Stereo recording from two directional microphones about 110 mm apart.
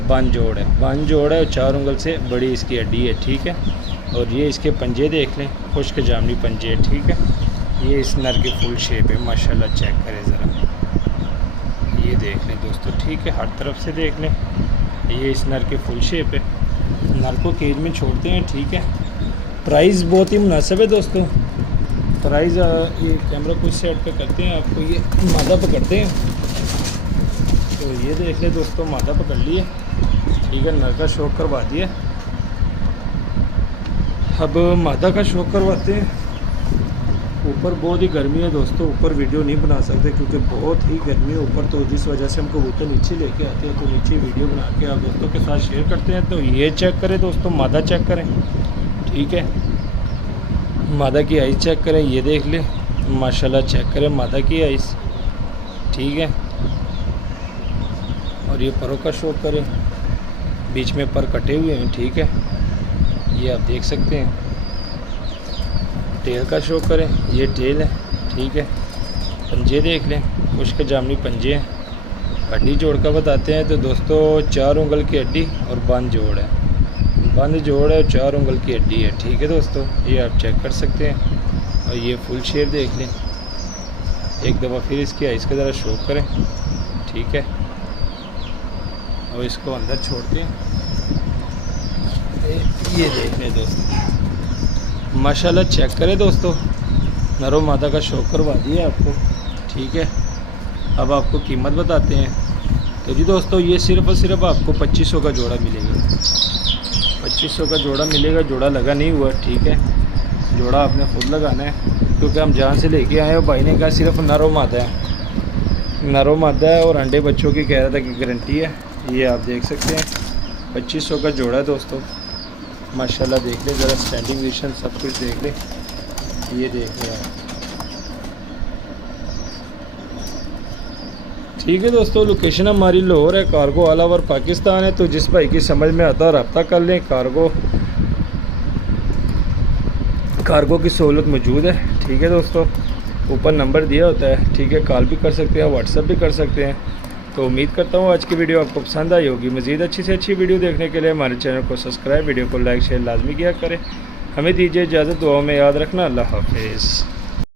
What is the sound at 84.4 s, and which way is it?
Speech, 5° right (ahead or behind).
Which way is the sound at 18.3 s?
90° left.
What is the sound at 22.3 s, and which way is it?
Speech, 35° left (ahead or behind).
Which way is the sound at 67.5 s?
Centre (ahead or behind).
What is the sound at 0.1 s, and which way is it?
Speech, 10° right (ahead or behind).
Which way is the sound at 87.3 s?
Centre (ahead or behind).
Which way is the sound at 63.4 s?
Centre (ahead or behind).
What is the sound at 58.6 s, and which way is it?
Speech, centre (ahead or behind).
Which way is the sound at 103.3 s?
10° right (ahead or behind).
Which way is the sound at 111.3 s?
25° right (ahead or behind).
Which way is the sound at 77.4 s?
5° right (ahead or behind).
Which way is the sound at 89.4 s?
10° left (ahead or behind).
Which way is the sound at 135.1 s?
25° right (ahead or behind).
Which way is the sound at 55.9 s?
5° left (ahead or behind).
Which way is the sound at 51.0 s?
Centre (ahead or behind).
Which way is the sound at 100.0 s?
5° right (ahead or behind).